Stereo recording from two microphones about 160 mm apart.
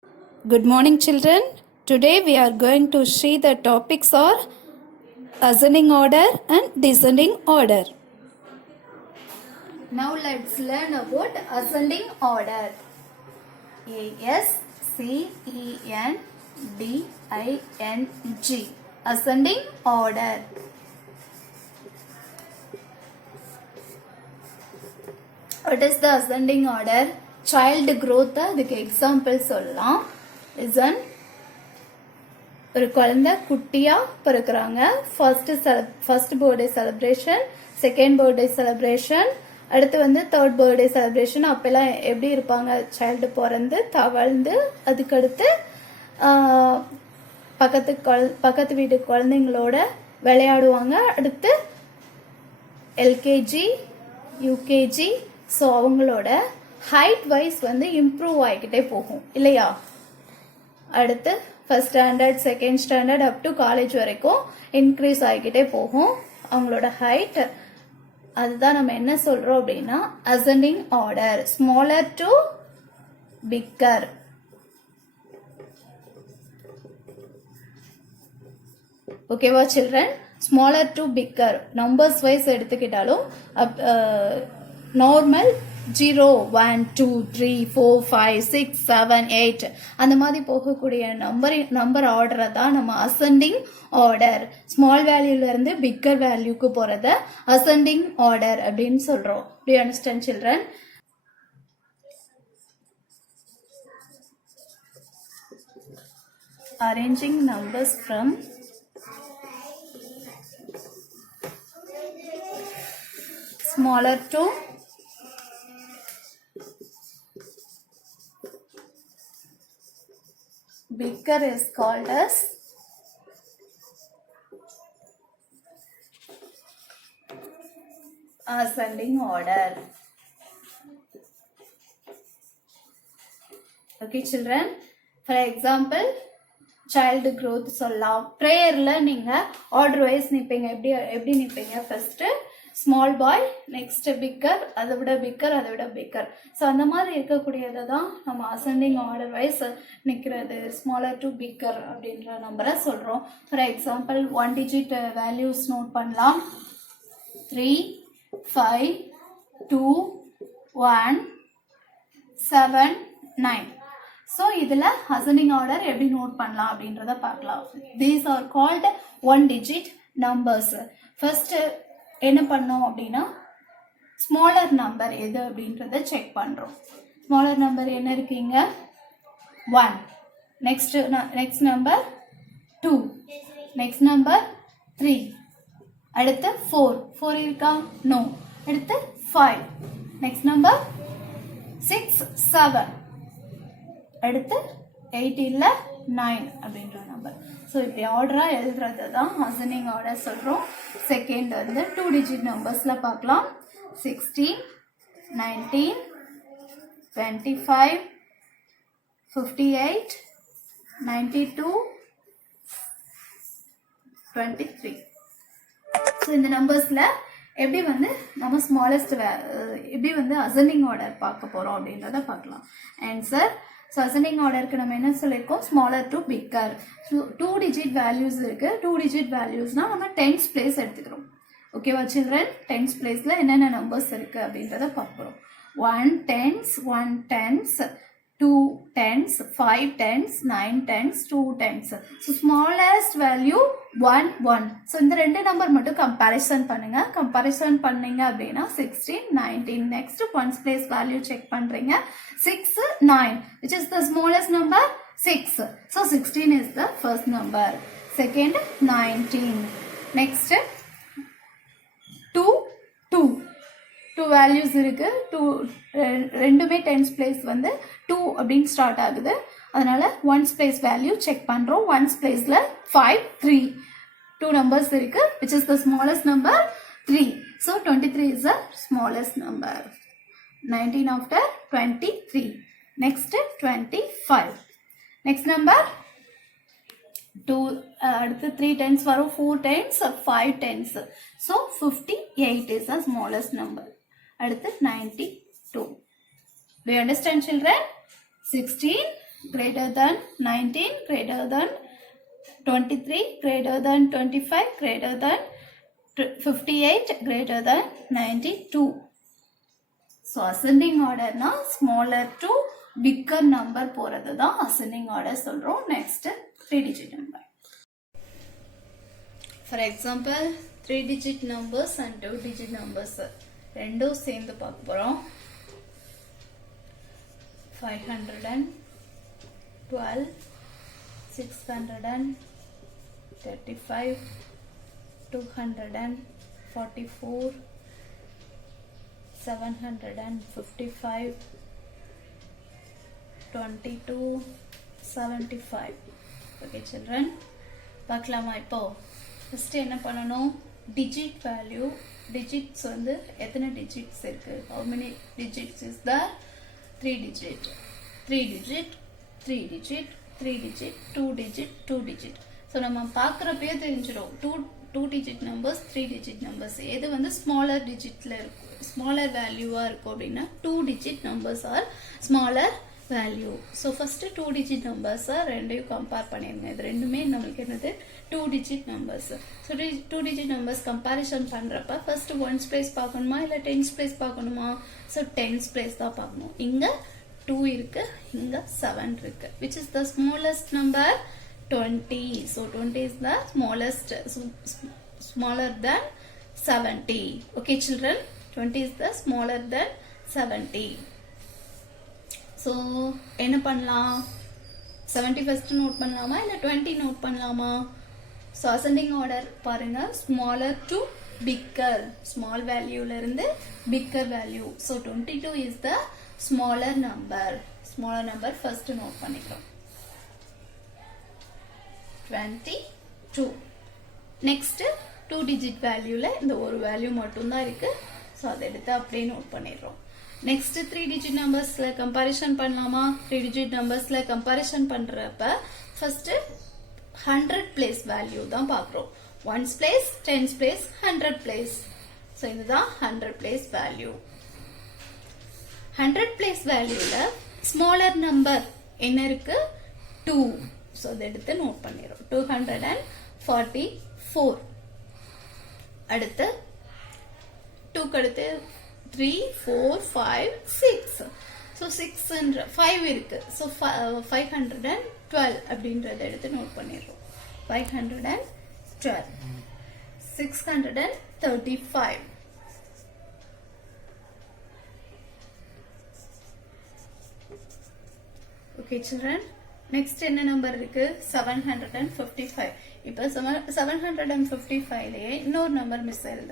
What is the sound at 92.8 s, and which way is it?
A woman's voice, 50° left (ahead or behind).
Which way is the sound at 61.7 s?
50° left (ahead or behind).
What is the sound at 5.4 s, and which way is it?
A woman's voice, 50° right (ahead or behind).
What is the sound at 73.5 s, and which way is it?
Speech, 50° left (ahead or behind).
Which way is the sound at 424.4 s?
90° left.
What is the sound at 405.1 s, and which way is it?
A woman's voice, 90° left.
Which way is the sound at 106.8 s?
40° left (ahead or behind).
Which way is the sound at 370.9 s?
90° left.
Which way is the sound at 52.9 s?
50° left (ahead or behind).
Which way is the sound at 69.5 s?
50° left (ahead or behind).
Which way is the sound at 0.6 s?
45° right (ahead or behind).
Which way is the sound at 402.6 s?
90° left.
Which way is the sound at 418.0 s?
75° left (ahead or behind).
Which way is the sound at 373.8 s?
90° left.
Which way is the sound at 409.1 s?
80° left.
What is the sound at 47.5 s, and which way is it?
A woman's voice, 50° left (ahead or behind).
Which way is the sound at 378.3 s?
85° left.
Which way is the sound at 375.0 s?
90° left.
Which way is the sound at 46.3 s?
55° left (ahead or behind).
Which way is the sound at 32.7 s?
55° left (ahead or behind).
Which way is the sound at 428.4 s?
85° left.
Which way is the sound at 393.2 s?
90° left.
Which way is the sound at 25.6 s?
35° left (ahead or behind).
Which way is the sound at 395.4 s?
90° left.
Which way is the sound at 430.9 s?
90° left.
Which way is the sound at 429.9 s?
65° left (ahead or behind).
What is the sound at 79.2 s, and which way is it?
Speech, 50° left (ahead or behind).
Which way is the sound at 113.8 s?
30° left (ahead or behind).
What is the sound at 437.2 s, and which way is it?
A woman's voice, 90° left.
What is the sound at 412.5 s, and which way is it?
A woman's voice, 80° left.